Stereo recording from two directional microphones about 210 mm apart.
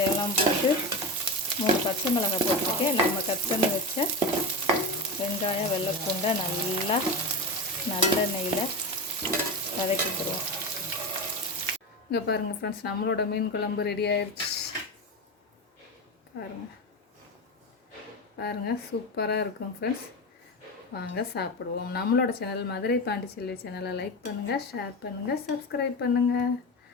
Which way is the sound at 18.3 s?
50° left (ahead or behind).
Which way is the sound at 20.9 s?
50° left (ahead or behind).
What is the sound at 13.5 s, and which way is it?
Speech, 55° left (ahead or behind).